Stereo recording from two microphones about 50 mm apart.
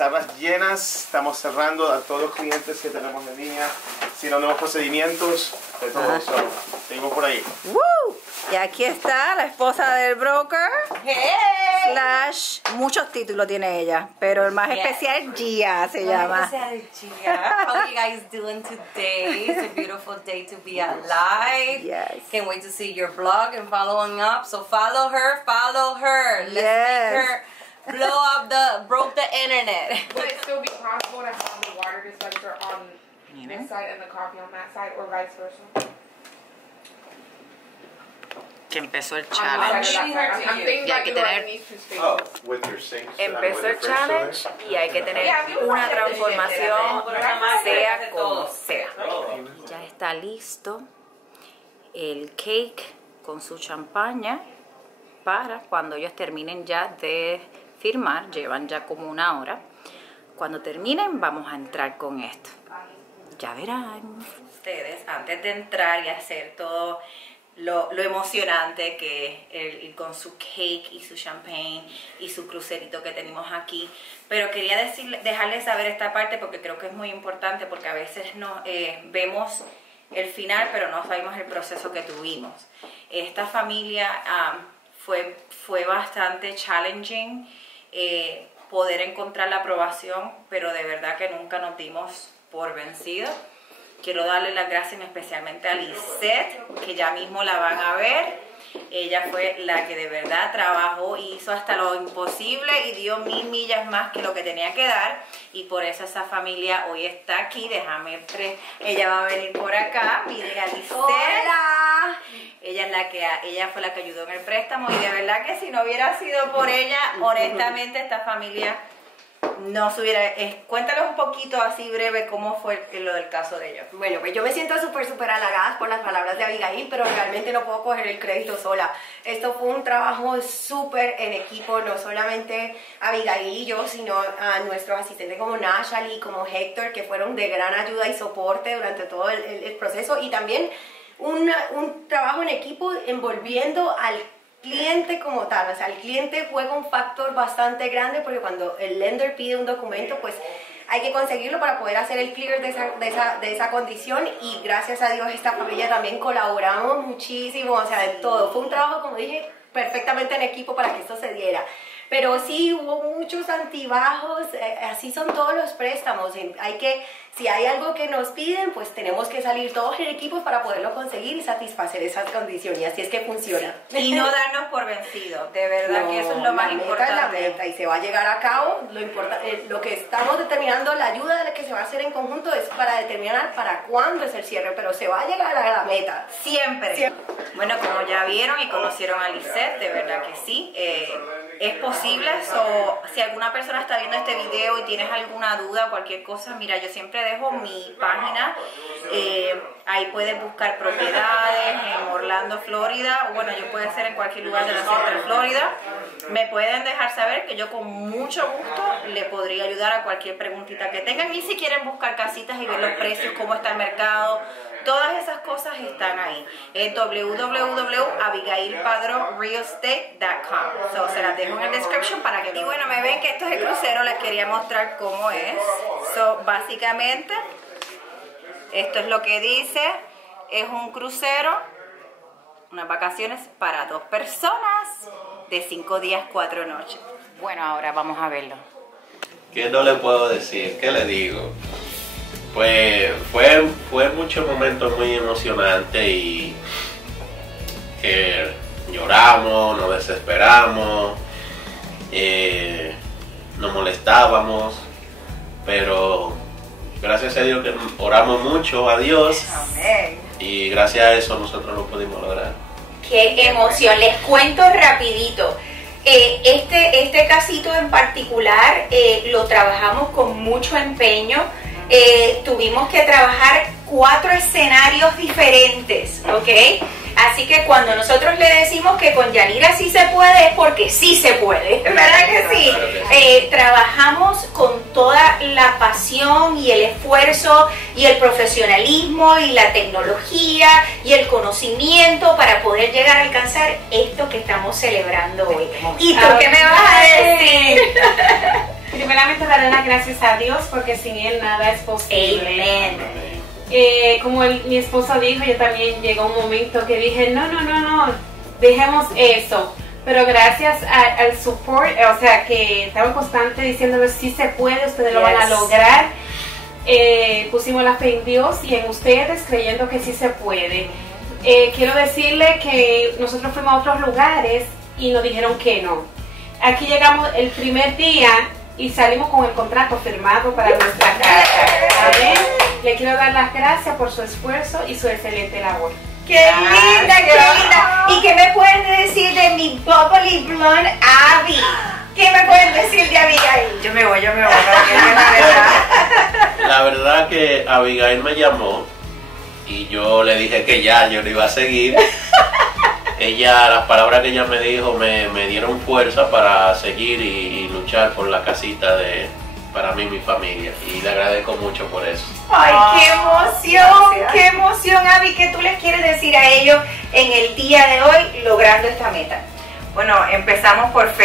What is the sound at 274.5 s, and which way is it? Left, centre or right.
A woman's voice, centre.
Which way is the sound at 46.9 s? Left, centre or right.
Left.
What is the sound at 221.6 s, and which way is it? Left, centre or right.
Speech, centre.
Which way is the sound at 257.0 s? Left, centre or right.
Centre.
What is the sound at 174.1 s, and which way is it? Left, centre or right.
A woman's voice, centre.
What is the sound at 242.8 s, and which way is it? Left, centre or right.
Speech, left.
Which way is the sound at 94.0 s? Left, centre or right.
Centre.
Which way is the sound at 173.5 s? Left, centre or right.
Left.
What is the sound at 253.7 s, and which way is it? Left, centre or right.
A man's voice, centre.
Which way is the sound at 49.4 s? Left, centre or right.
Centre.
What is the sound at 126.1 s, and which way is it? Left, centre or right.
A woman's voice, centre.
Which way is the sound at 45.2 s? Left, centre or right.
Left.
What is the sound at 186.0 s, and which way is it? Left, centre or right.
A woman's voice, left.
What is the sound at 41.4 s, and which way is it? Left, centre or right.
A woman's voice, left.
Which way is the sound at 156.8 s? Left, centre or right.
Centre.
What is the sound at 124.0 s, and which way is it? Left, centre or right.
Speech, centre.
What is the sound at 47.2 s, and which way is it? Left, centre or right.
A woman's voice, left.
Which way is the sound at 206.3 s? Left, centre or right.
Centre.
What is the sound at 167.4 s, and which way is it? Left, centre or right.
A woman's voice, centre.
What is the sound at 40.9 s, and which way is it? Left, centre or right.
Speech, centre.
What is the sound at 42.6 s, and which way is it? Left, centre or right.
Speech, left.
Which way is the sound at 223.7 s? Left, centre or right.
Centre.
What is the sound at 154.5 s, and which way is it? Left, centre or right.
A woman's voice, centre.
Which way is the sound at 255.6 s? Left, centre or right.
Centre.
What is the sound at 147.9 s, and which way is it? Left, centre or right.
A woman's voice, centre.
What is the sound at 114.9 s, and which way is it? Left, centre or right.
A woman's voice, left.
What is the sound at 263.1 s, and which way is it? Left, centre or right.
A woman's voice, centre.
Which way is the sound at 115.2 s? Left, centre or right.
Centre.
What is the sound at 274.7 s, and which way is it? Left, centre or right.
A man's voice, centre.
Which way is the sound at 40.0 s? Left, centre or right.
Left.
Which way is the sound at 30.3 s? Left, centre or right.
Left.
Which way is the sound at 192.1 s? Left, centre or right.
Left.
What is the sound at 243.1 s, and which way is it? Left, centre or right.
A man's voice, centre.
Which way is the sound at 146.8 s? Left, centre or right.
Centre.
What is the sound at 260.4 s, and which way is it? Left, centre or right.
A man's voice, centre.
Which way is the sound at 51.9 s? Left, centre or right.
Centre.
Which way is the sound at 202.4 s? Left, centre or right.
Centre.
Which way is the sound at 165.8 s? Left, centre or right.
Centre.